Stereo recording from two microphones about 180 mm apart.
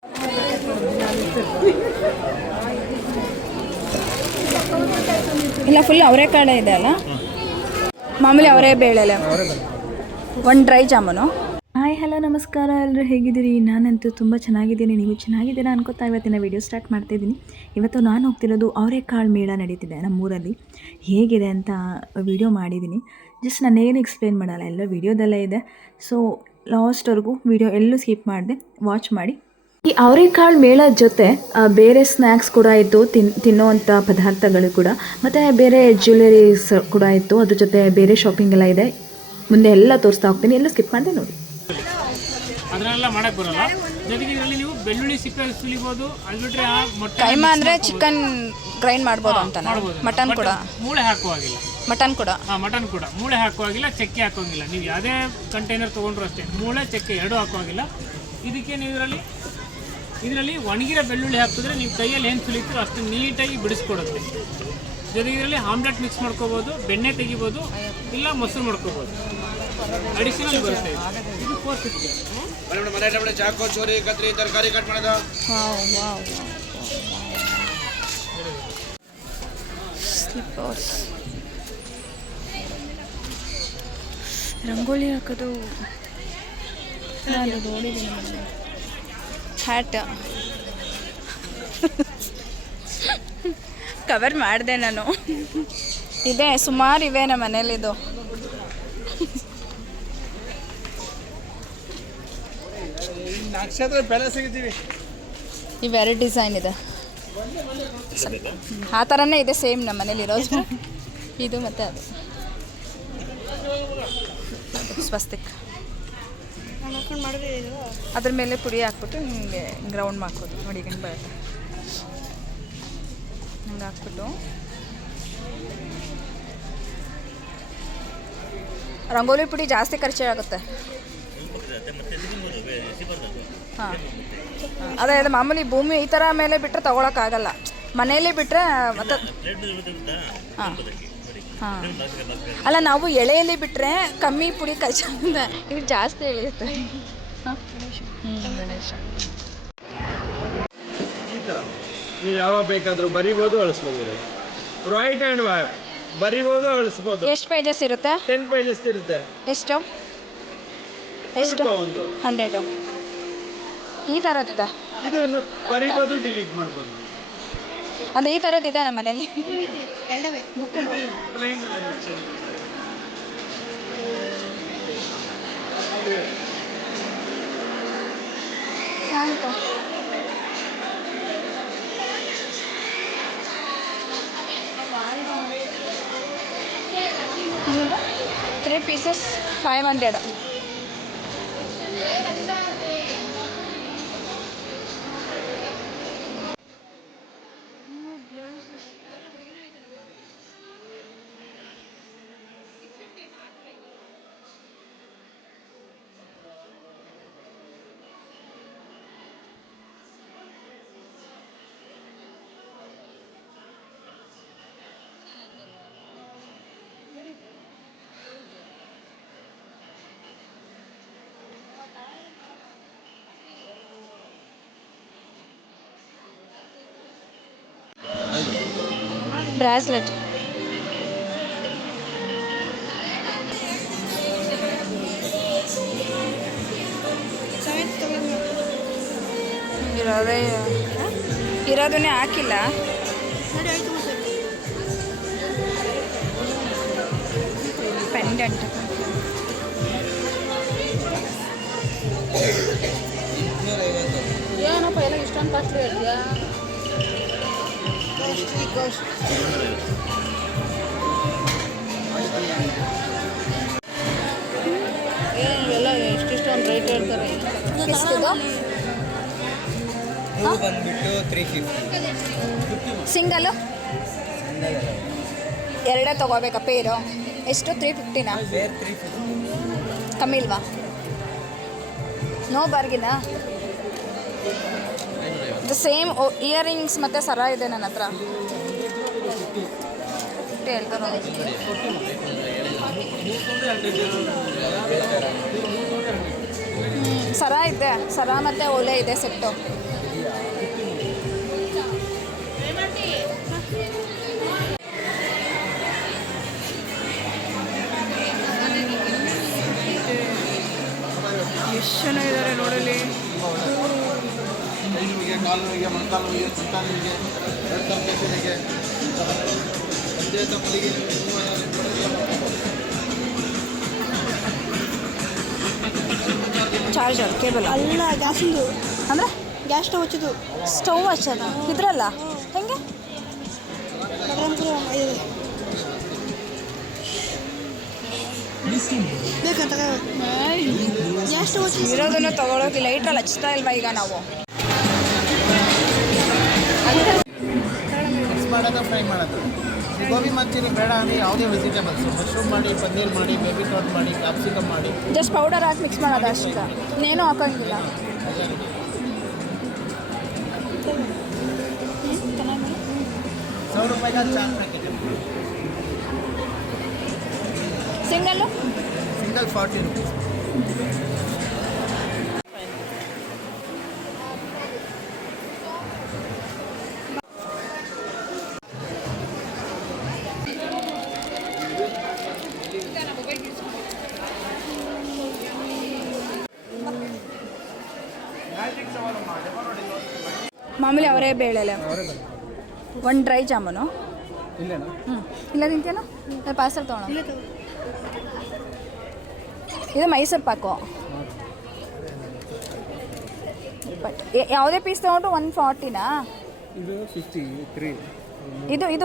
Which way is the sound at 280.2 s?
15° left (ahead or behind).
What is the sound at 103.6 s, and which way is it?
Speech, 60° right (ahead or behind).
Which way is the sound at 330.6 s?
15° left (ahead or behind).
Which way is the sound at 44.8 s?
15° left (ahead or behind).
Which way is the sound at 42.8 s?
Centre (ahead or behind).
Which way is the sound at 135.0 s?
15° left (ahead or behind).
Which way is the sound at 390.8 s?
35° right (ahead or behind).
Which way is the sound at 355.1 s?
30° right (ahead or behind).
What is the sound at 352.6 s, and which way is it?
A woman's voice, 30° left (ahead or behind).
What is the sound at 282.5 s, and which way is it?
Speech, 40° left (ahead or behind).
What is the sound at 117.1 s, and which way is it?
A woman's voice, 35° left (ahead or behind).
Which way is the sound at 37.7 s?
20° right (ahead or behind).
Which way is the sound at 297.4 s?
35° left (ahead or behind).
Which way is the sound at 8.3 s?
35° right (ahead or behind).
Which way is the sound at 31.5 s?
10° right (ahead or behind).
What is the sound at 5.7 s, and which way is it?
Speech, 45° right (ahead or behind).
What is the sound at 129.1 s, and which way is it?
Speech, 15° left (ahead or behind).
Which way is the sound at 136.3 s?
15° left (ahead or behind).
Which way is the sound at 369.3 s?
15° left (ahead or behind).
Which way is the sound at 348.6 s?
20° left (ahead or behind).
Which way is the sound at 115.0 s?
10° left (ahead or behind).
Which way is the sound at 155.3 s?
5° right (ahead or behind).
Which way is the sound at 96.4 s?
10° left (ahead or behind).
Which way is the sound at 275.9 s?
15° left (ahead or behind).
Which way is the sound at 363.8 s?
15° left (ahead or behind).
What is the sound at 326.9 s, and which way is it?
Music, 30° left (ahead or behind).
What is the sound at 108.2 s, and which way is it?
A woman's voice, 15° left (ahead or behind).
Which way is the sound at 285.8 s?
15° left (ahead or behind).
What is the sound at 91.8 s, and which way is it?
Speech, 5° left (ahead or behind).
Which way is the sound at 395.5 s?
20° right (ahead or behind).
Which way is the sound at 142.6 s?
10° left (ahead or behind).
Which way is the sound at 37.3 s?
5° right (ahead or behind).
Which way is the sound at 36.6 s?
20° right (ahead or behind).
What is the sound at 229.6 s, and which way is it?
Speech, 5° left (ahead or behind).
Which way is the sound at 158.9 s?
25° left (ahead or behind).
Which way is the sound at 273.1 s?
20° left (ahead or behind).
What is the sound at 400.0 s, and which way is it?
A woman's voice, 15° right (ahead or behind).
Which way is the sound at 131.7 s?
60° left (ahead or behind).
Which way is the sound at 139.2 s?
60° left (ahead or behind).